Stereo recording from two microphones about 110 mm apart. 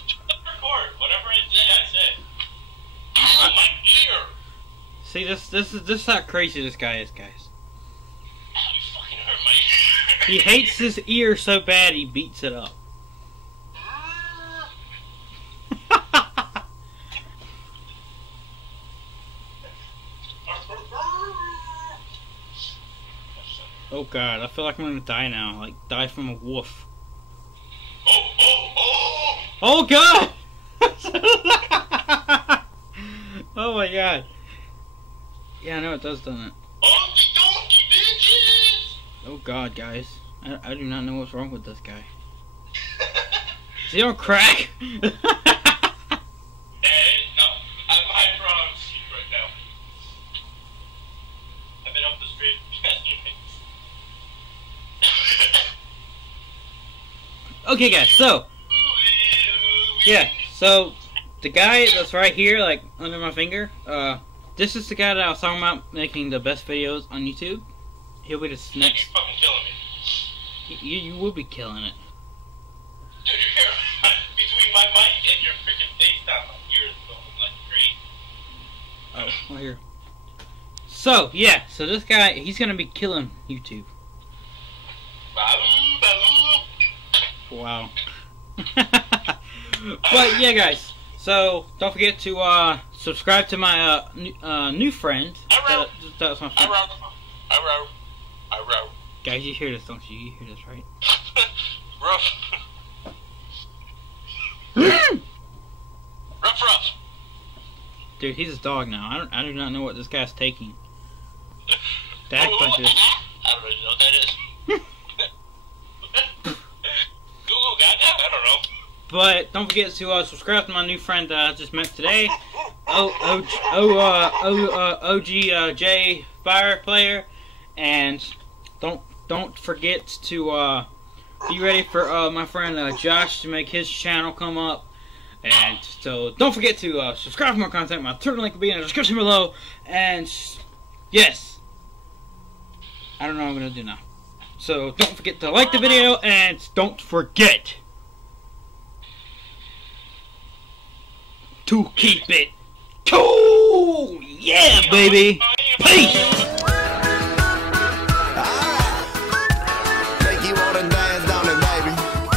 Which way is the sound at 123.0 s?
40° right (ahead or behind).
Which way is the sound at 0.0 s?
40° right (ahead or behind).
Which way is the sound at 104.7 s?
25° right (ahead or behind).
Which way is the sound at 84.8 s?
40° right (ahead or behind).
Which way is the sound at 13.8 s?
40° right (ahead or behind).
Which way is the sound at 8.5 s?
40° right (ahead or behind).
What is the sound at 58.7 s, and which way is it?
Music, 40° right (ahead or behind).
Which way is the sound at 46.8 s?
40° right (ahead or behind).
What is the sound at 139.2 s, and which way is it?
Speech, centre (ahead or behind).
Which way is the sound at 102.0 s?
40° right (ahead or behind).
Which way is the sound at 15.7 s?
Centre (ahead or behind).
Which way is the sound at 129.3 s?
10° left (ahead or behind).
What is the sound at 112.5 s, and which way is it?
Speech, 40° right (ahead or behind).